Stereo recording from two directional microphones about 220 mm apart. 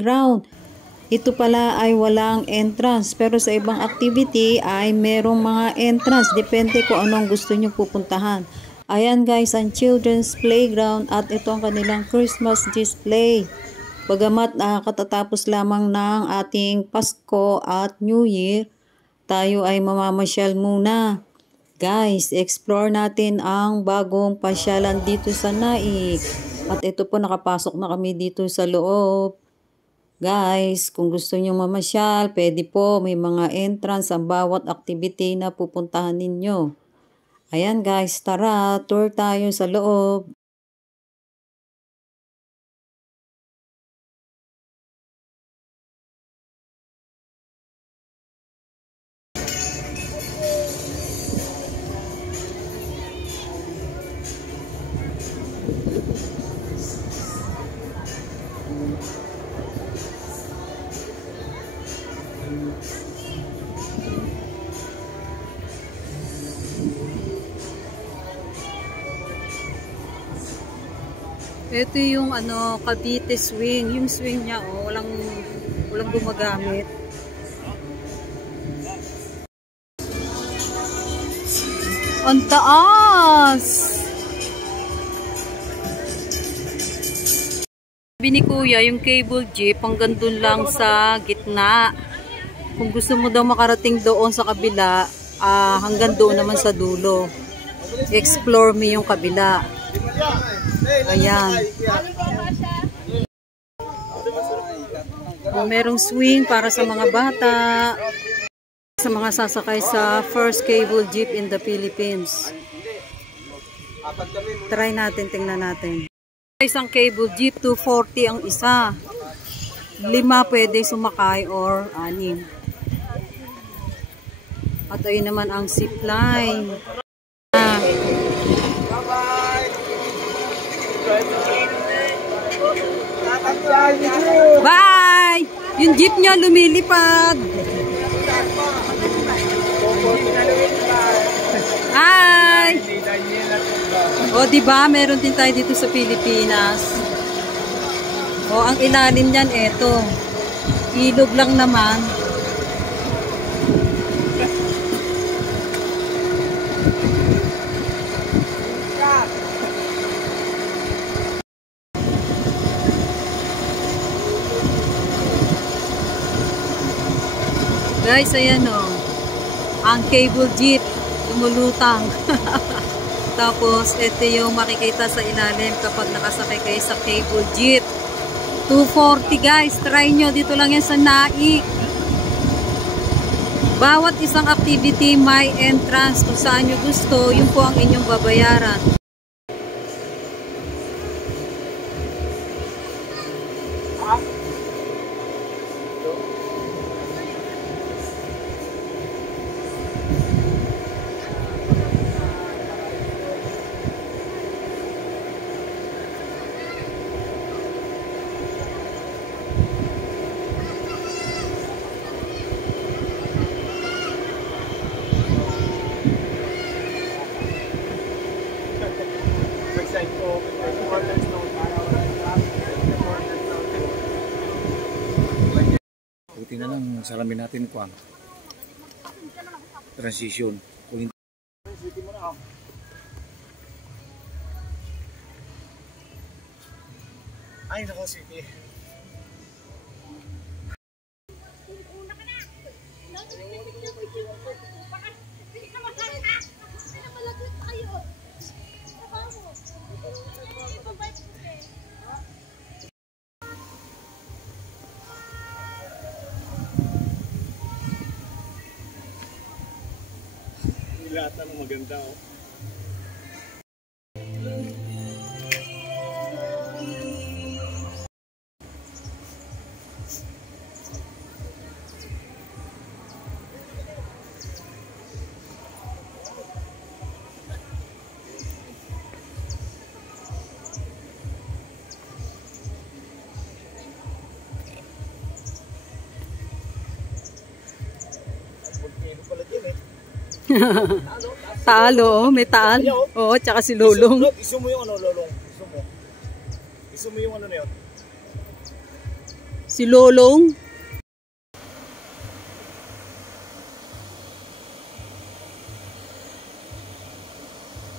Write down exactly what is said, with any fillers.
ground. Ito pala ay walang entrance, pero sa ibang activity ay merong mga entrance. Depende kung anong gusto nyo pupuntahan. Ayan guys, ang children's playground at ito ang kanilang Christmas display. Bagamat uh, katatapos lamang ng ating Pasko at New Year, tayo ay mamamasyal muna. Guys, explore natin ang bagong pasyalan dito sa Naik. At ito po, nakapasok na kami dito sa loob. Guys, kung gusto nyo mamasyal, pwede po, may mga entrance ang bawat activity na pupuntahan ninyo. Ayan guys, tara, tour tayo sa loob. Ito yung ano, Cavite swing. Yung swing niya, oh, walang walang gumagamit. Ang taas! Sabi ni Kuya, yung cable jeep hanggang dun lang sa gitna. Kung gusto mo daw makarating doon sa kabila, uh, hanggang doon naman sa dulo. Explore mo yung kabila. Ayan. O, merong swing para sa mga bata, sa mga sasakay sa first cable jeep in the Philippines. Try natin, tingnan natin. Isang cable jeep, two forty ang isa. Lima pwede sumakay or anim. At ayun naman ang zipline. Ah. Bye! Yung jeep niya lumilipad. Hi! O, diba? Meron din tayo dito sa Pilipinas. O, ang ilalim niyan, eto. Ilog lang naman. Guys, ayan o. Ang cable jeep. Lumulutang. Tapos, ito yung makikita sa ilalim kapag nakasakay kayo sa cable jeep. two forty guys. Try nyo. Dito lang yan sa Naik. Bawat isang activity may entrance. Kung saan nyo gusto, yun po ang inyong babayaran. Buti na lang salamin natin kung transition. Kung ay nako city. Lata ng maganda oh. Talo, may taal. Oo, tsaka si Lulong. Iso mo yung ano, Lulong. Iso mo. Iso mo yung ano na yun. Si Lulong.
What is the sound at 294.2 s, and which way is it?
Speech, 25° left (ahead or behind).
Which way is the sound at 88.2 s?
5° left (ahead or behind).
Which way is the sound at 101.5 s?
35° left (ahead or behind).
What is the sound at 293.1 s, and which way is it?
A woman's voice, 10° left (ahead or behind).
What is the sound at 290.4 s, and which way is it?
A woman's voice, 10° left (ahead or behind).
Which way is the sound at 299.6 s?
5° left (ahead or behind).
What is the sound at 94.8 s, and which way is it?
Speech, 10° left (ahead or behind).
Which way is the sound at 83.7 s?
35° left (ahead or behind).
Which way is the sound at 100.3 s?
40° left (ahead or behind).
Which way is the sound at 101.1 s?
10° left (ahead or behind).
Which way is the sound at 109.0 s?
5° left (ahead or behind).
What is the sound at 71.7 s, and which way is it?
Speech, 10° left (ahead or behind).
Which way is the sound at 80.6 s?
30° left (ahead or behind).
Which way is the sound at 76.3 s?
5° left (ahead or behind).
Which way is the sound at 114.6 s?
10° left (ahead or behind).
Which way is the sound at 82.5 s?
10° left (ahead or behind).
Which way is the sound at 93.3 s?
5° left (ahead or behind).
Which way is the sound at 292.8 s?
25° left (ahead or behind).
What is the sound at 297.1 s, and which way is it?
Speech, 20° left (ahead or behind).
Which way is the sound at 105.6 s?
5° left (ahead or behind).